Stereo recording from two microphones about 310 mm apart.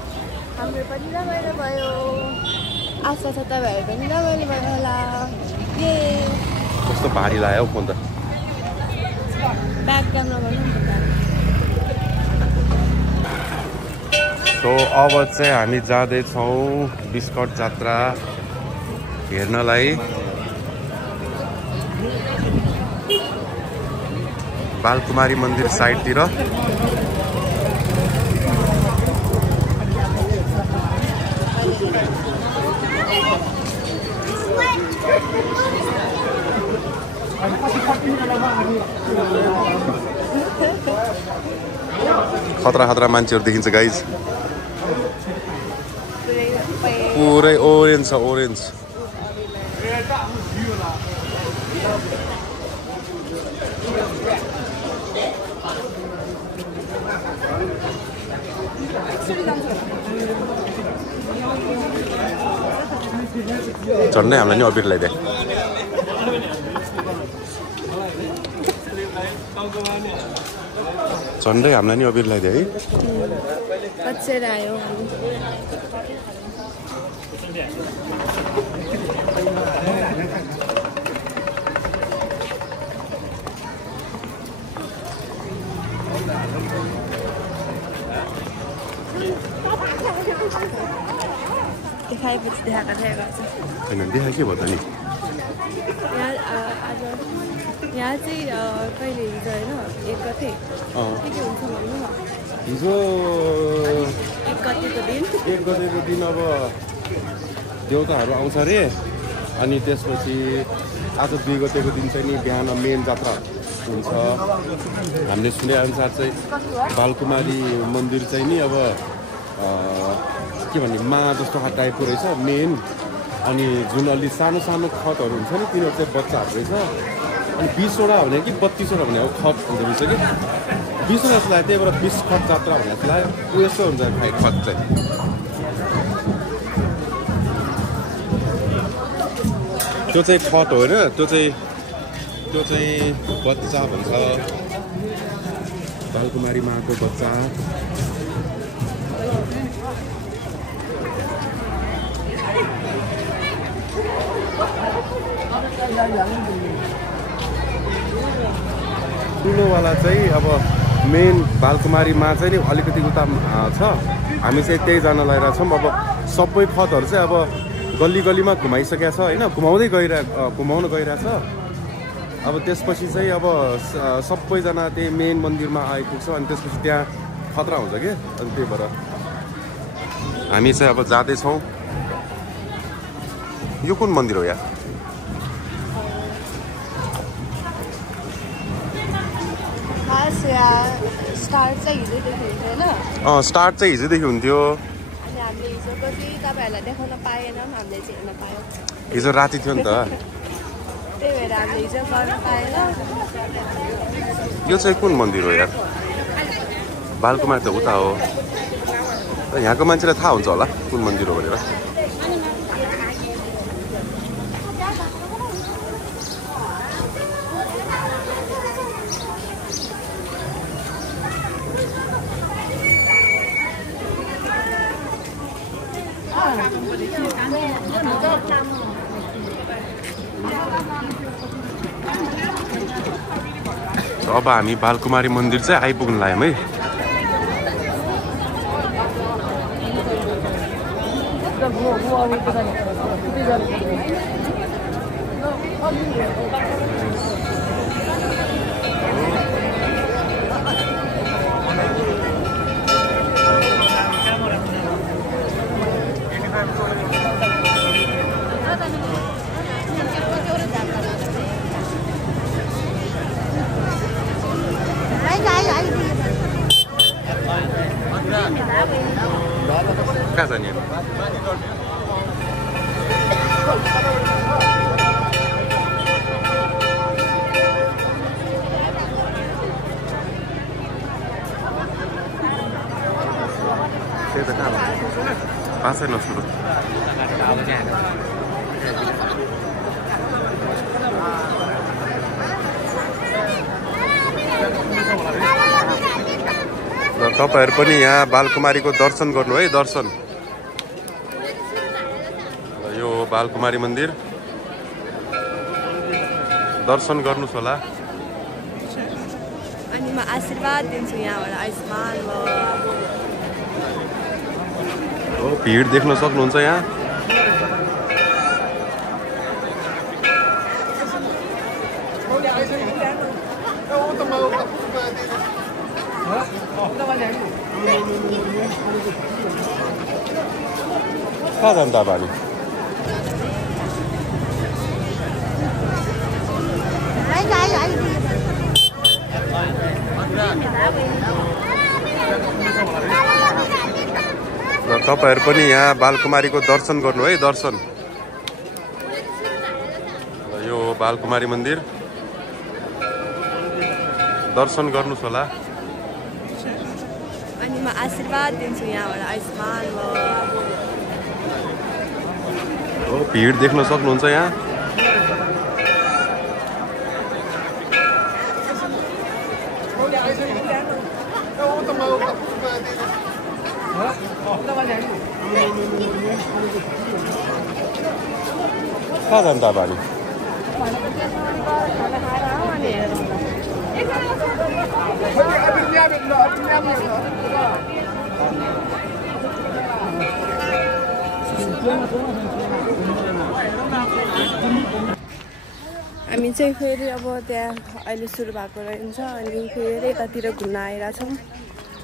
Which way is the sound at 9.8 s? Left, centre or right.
Centre.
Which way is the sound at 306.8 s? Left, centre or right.
Centre.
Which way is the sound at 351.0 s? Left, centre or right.
Centre.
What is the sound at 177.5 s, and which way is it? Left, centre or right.
A man's voice, centre.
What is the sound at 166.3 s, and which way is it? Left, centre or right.
A man's voice, centre.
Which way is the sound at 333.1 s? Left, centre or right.
Centre.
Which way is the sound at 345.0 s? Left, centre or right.
Centre.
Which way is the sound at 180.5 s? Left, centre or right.
Left.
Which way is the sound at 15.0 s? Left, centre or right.
Centre.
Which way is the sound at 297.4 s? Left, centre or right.
Centre.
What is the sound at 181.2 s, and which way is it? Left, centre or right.
A man's voice, centre.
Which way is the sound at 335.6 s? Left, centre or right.
Centre.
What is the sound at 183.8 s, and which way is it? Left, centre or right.
A man's voice, centre.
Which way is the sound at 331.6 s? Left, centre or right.
Left.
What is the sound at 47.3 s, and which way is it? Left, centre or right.
Speech, centre.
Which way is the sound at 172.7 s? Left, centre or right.
Centre.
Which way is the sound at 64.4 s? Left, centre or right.
Centre.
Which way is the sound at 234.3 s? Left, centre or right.
Centre.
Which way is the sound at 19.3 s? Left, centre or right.
Centre.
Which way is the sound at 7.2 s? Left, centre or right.
Centre.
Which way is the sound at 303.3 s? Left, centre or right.
Centre.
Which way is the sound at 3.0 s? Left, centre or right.
Centre.